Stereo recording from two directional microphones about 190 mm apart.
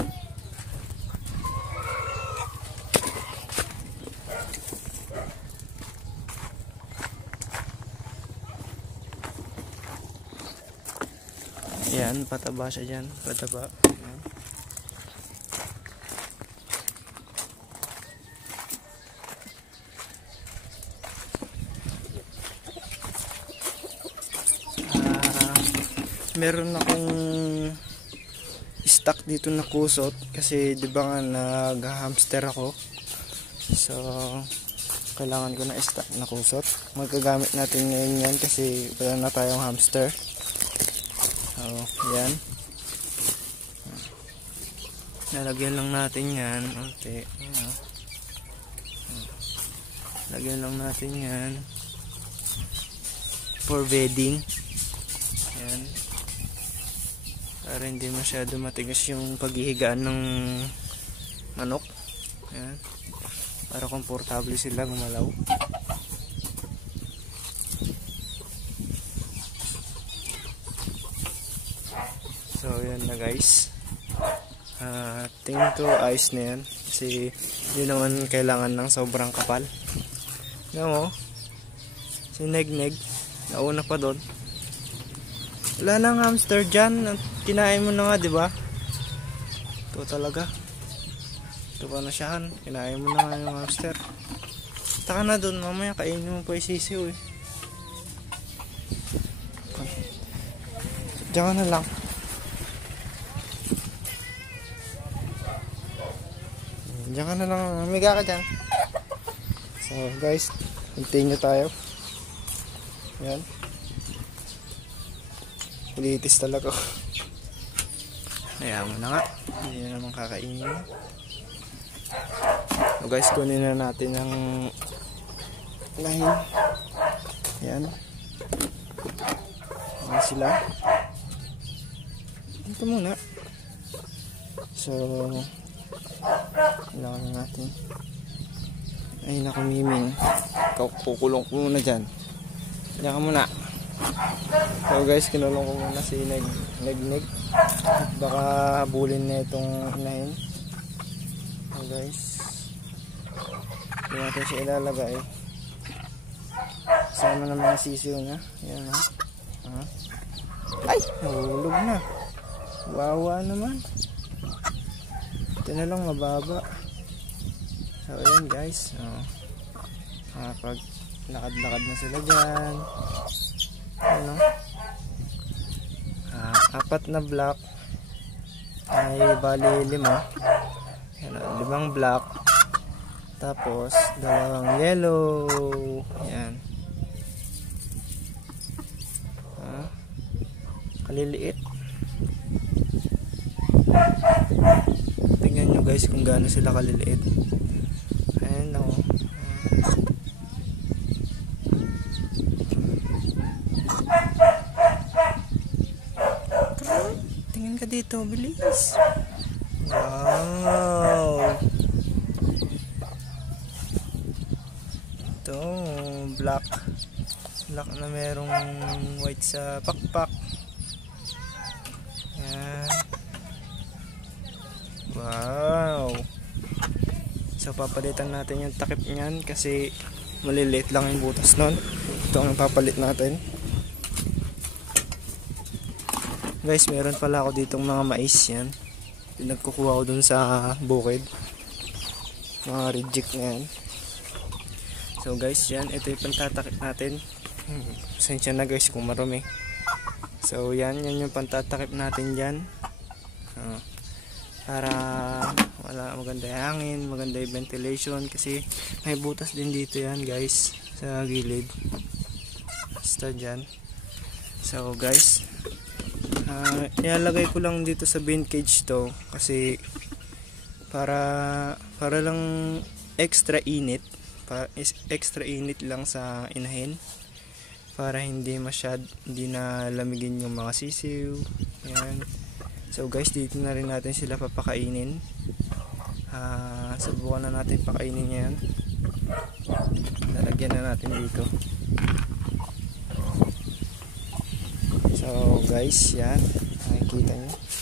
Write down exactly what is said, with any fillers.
Yan, pataba siya dyan. Pataba. Yan. Uh, meron akong stock dito na kusot. Kasi di ba nga nag-hamster ako. So, kailangan ko na stock na kusot. Magkagamit natin ngayon yan kasi wala na tayong hamster. Oh, yan. Lalagyan lang natin yan. Okay. Yan. Lagyan lang natin yan. For bedding. Yan. Para hindi masyado matigas yung paghihigaan ng manok. Yan. Para komportable sila gumalaw. So yan na guys, uh, tingin ko ayos na yan kasi hindi naman kailangan ng sobrang kapal. Tignan mo, si Neg-Neg nauna pa doon. Wala nang hamster dyan, kinain mo na nga diba? Ito talaga, ito pa na siya, kinain mo na nga yung hamster. Taka na doon, mamaya kainin mo pa yung sisiw eh. Diyan ka na lang. Diyan ka na lang, miga ka dyan. So guys, continue tayo. Yan. Kulitis talaga. Ayan mo na nga. Hindi na naman kakainin. So guys, kunin na natin ang line. Yan. Ayan sila. Ito muna. So kailangan natin. Ay naku Miming, kukulong ko muna dyan. Diyan ka muna. So guys, kinulong ko muna si Neg-Neg. Baka habulin na itong inahin. So guys, hindi natin siya ilalagay. Kasama ng mga sisiw na. Yan ha. Ha? Ay! Nahulog na. Wawa naman. Ito na lang mababa. So ayan guys, oh. Kapag lakad-lakad na sila dyan. Ano? Ah, apat na block ay bali lima. Ayan, limang block. Tapos dalawang yellow. Ayan. Ah, kaliliit. Tingnan nyo guys kung gaano sila kaliliit. Ayan o. Tingnan ka dito, bilis. Wow. Ito, black. Black na merong white sa pakpak. Ayan. Wow. So papalitan natin yung takip niyan kasi maliliit lang yung butas nun. Ito ang papalit natin. Guys, meron pala ako ditong mga mais yan. Pinagkukuha ko dun sa bukid. Mga reject na yan. So guys, yan. Ito yung pantatakip natin. Pasensya na guys kung marumi. So yan, yan yung pantatakip natin dyan. Uh, para wala maganda yung hangin, maganda yung ventilation kasi may butas din dito yan guys sa gilid. Basta dyan. So guys, uh, ilalagay ko lang dito sa bin cage to kasi para para lang extra init, para extra init lang sa inahin para hindi masyad hindi na lamigin yung mga sisiw. Yan. So guys, dito na rin natin sila papakainin. Uh, subukan na natin pakainin yan. Lalagyan na natin dito. So guys, yan. Nakikita nyo.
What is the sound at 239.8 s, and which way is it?
Speech, 25° left (ahead or behind).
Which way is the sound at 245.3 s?
5° left (ahead or behind).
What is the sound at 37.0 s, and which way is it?
Speech, 5° left (ahead or behind).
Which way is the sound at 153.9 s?
5° left (ahead or behind).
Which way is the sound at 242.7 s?
5° left (ahead or behind).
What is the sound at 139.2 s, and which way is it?
Speech, 30° left (ahead or behind).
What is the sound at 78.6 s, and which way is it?
Speech, 25° left (ahead or behind).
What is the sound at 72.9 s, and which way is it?
Speech, 5° right (ahead or behind).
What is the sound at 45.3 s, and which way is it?
Speech, 10° left (ahead or behind).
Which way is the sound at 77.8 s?
5° left (ahead or behind).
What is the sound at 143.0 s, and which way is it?
Speech, 25° left (ahead or behind).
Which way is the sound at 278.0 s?
5° left (ahead or behind).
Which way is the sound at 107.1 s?
5° left (ahead or behind).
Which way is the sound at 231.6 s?
25° left (ahead or behind).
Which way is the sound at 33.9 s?
15° left (ahead or behind).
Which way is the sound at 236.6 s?
20° left (ahead or behind).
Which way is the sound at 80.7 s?
15° left (ahead or behind).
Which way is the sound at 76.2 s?
15° right (ahead or behind).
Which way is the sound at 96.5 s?
10° left (ahead or behind).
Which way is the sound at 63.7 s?
5° left (ahead or behind).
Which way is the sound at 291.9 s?
5° right (ahead or behind).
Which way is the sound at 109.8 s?
20° left (ahead or behind).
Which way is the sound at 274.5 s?
5° left (ahead or behind).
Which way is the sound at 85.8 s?
15° left (ahead or behind).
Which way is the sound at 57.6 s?
Centre (ahead or behind).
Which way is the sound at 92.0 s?
5° left (ahead or behind).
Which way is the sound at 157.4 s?
5° left (ahead or behind).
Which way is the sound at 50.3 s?
15° left (ahead or behind).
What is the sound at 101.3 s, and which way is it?
Speech, 15° left (ahead or behind).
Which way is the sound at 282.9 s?
10° left (ahead or behind).